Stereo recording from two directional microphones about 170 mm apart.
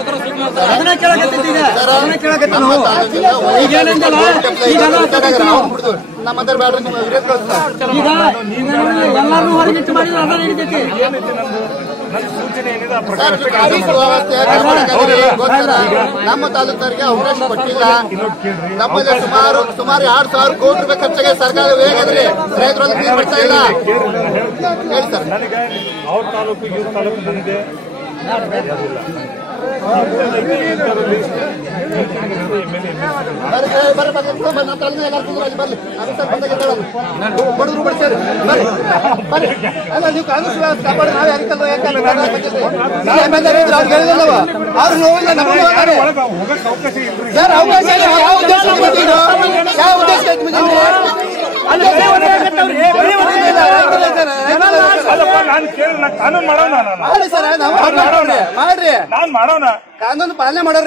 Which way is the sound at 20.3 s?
30° right (ahead or behind).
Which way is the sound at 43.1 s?
30° right (ahead or behind).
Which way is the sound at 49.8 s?
15° right (ahead or behind).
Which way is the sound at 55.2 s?
25° right (ahead or behind).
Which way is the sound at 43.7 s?
5° right (ahead or behind).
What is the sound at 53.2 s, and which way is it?
Chatter, 15° right (ahead or behind).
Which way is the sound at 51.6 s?
25° right (ahead or behind).